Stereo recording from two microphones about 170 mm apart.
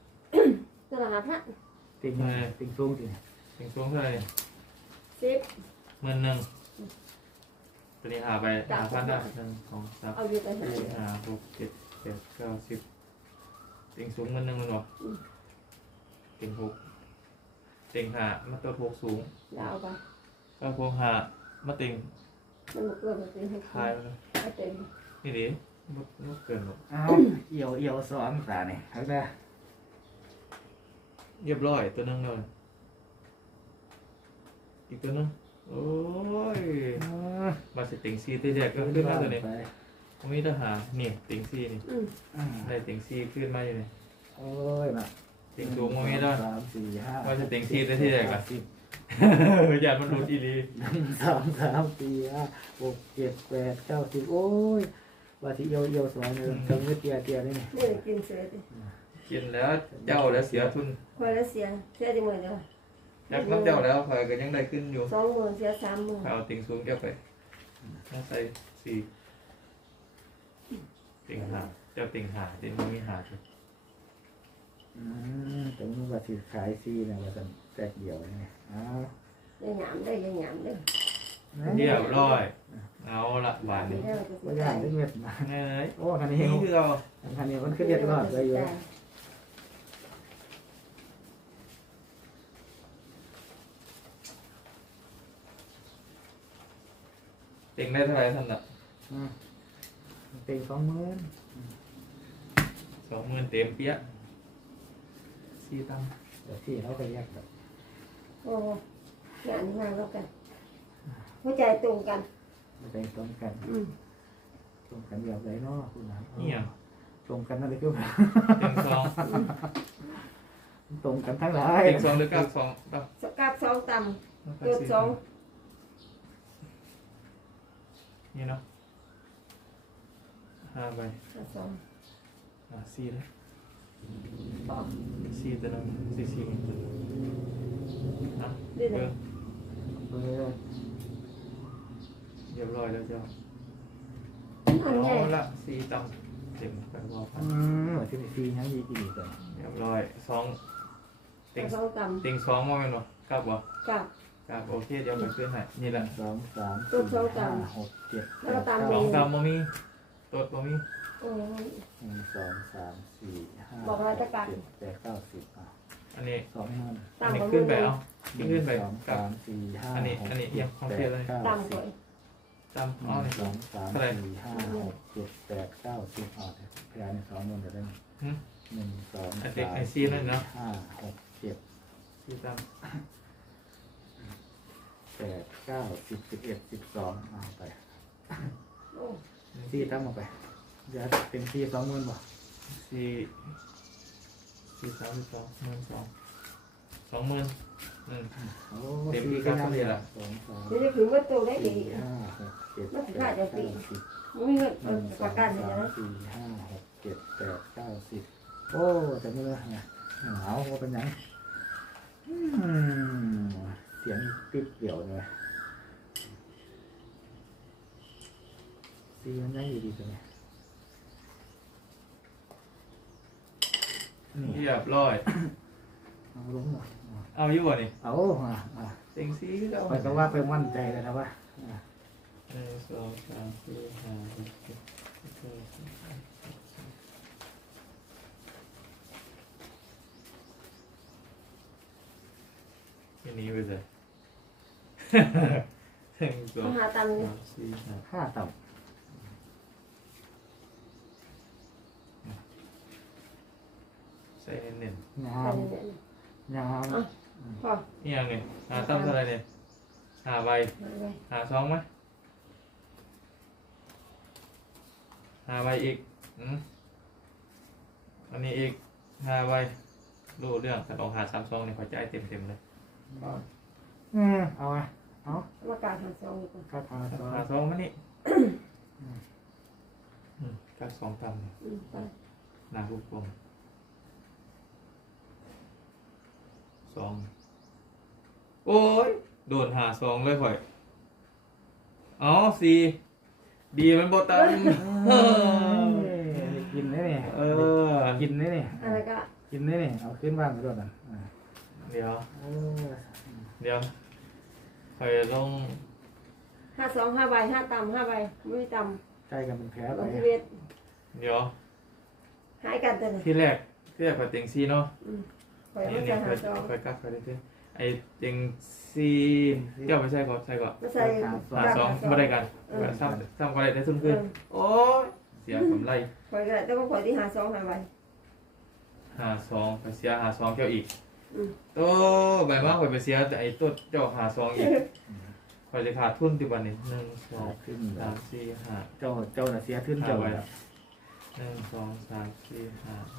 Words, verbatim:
ตัวละห้าพันติงเลยติงสูงติงติงสูงเท่าไหร่สิบหมื่นหนึ่งตัวนี้หาไปหาพันได้หนึ่งสองสามสี่ห้าหกเจ็ดแปดเก้าสิบติงสูงหมื่นหนึ่งมันหรอติงหกติงหามันตัวหกสูงยาวไปก็พวกหามาติงมันเกินติงให้ทายไปเต็มนี่ดิมันเกินหรอกอ้าวเอี่ยวเอี่ยวซ้อนตาเนี่ยเข้าใจเรียบร้อยตัวนึงเลยอีกตัวนึงโอ้ยมาสิติงซีตัวเดียวก็ขึ้นมาตัวนี้ผมมีทหารนี่ติงซีนี่ได้ติงซีขึ้นมาอยู่นี่โอ้ยมาติงดวงมันไม่ได้มาสิติงซีตัวเดียวกันอยากมันรู้ทีนี้หนึ่งสองสามสี่ห้าหกเจ็ดแปดเก้าสิบโอ้ยว่าที่เอียวเอียวสองเลยจังเงือกเตียเตียนี่นี่กินเสียดิกินแล้วเจ้าแล้วเสียทุนคอยแล้วเสียเสียจะหมื่นเดียวยักน้ำเจ้าแล้วคอยก็ยังได้ขึ้นอยู่สองหมื่นเสียสามหมื่นเอาติ่งสูงแก้ไปน่าใส่สี่ติ่งหาเจ้าติ่งหาติ่งไม่มีหาเลยอืมแต่เมื่อว่าสิขายซีนะว่าจะแตกเดี่ยวนี่อ้าวยังหยามได้ยังหยามได้เดี่ยวร้อยเอาละหวานนี่ไม่ได้ไม่เม็ดมาไงเลยโอ้คันนี้นี่คือเราคันนี้มันขึ้นเด็ดรอดเลยอยู่เต็งได้เท่าไรท่านอ่ะเต็งสองหมื่นสองหมื่นเต็มเปี้ยสี่ตั้งเดี๋ยวสี่เราไปแยกแบบโอ้งานงานแล้วกันหัวใจตรงกันใจตรงกันตรงกันเดียวเลยเนาะคุณน้ำนี่อ่ะตรงกันนั่นเลยคือแบบเต็งสองตรงกันทั้งหลายเต็งสองหรือกับสองกับสองต่ำเกิดสองนี่เนาะห้าใบสองอ่าสี่เลยสี่ตัวนึงสี่สี่ตัวนะเบอร์เบอร์เรียบร้อยแล้วเจ้าเอาละสี่ต่ำเต็มไปว่าพันอืมที่มีสี่ยังยี่กี่ตัวเรียบร้อยสองเต็งเต็งสองว่าไงเนาะกลับวะกลับครับโอเคเดี๋ยวไปขึ้นให้นี่แหละสองสามสี่ห้าหกเจ็ดแปดสองตามโมมี่ตัวโมมี่หนึ่งสองสามสี่ห้าหกเจ็ดแปดเก้าสิบอันนี้สองหมื่นอันนี้ขึ้นไปเอาขึ้นไปสองสามสี่ห้าอันนี้อันนี้ยังคอมเพลเลยต่ำเลย จำอ๋อสองสามสี่ห้าหกเจ็ดแปดเก้าสิบอ๋อพยานสองมันจะได้หนึ่งสองสามสี่ห้าหกเจ็ดสี่จำแปดเก้าสิบสิบเอ็ดสิบสองเอาไปสี่ตั้งมาไปเดี๋ยวเป็นสี่สองหมื่นบ่สี่สี่สามสิบสองหมื่นสองสองหมื่นหนึ่งเต็มที่ครับเท่าไหร่ละสองสามสี่ห้าหกเจ็ดแปดเก้าสิบหนึ่งสองสามสี่ห้าหกเจ็ดแปดเก้าสิบโอ้แต่เมื่อไงเอาว่าเป็นยังเสียงติดเดี่ยวเลยซีมันได้อยู่ดีตัวนี้เรียบร้อยเอาลงหน่อยเอาอยู่วะนี่เอาอ่าเต็งซีก็เอาไปก็ว่าไปมั่นใจเลยนะว่าหนึ่งสองสามสี่ห้าหกเจ็ดแปดเก้าสิบอันนี้ไปเลยหนึ่งสองสามสี่ห้าต่ำใส่เน้นๆงามงามนี่ยังเนี่ยหาต่ำเท่าไรเนี่ยหาใบหาสองไหมหาใบอีกอืมอันนี้อีกหาใบรู้เรื่องแต่ลองหาสามสองเนี่ยขอใจเต็มเต็มเลยอืมเอาไงเอามาการหาสองดีกว่าการหาสองหาสองมันนี่การสองต่ำเนี่ยหนาลูกกลมสองโอ้ยโดนหาสองเลยข่อยอ๋อสี่ดีมันบดตันกินได้เนี่ยเออกินได้เนี่ยอะไรก็กินได้เนี่ยเอาขึ้นบ้านไปด้วยกันเดี๋ยวเดี๋ยวข่อยลงห้าสองห้าใบห้าต่ำห้าใบไม่ต่ำใกล้กันเป็นแผลไปเดี๋ยวหายกันแต่ที่แรกที่แรกข่อยเต็งซีเนาะข่อยไม่ใช่หาสองข่อยกักข่อยได้ที่ไอเต็งซีเจ้าไม่ใช่ก่อนใช่ก่อนหาสองไม่ได้กันซ้ำซ้ำก็ได้ได้ซุ่มขึ้นโอ้ยเสียกำไรข่อยก็แต่ว่าข่อยที่หาสองหาใบหาสองข่อยเสียหาสองเจ้าอีกโต้ใบมากข่อยไปเสียแต่ไอต้นเจ้าหาสองอีกข่อยจะขาดทุนที่วันนี้หนึ่งสองสามสี่ห้าเจ้าเจ้าเสียทุนเจ้าหนึ่งสองสามสี่ห้า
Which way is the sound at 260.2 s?
60° left (ahead or behind).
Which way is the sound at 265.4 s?
60° left (ahead or behind).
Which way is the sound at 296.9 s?
5° left (ahead or behind).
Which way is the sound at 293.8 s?
65° left (ahead or behind).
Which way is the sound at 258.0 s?
60° left (ahead or behind).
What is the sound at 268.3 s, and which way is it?
Speech, 60° left (ahead or behind).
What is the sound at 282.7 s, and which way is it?
Speech, 50° left (ahead or behind).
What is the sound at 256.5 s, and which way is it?
Speech, 10° left (ahead or behind).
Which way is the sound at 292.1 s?
50° left (ahead or behind).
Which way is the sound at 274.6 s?
5° left (ahead or behind).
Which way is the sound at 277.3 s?
60° left (ahead or behind).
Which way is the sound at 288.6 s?
45° left (ahead or behind).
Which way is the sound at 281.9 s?
30° right (ahead or behind).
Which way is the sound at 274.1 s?
10° left (ahead or behind).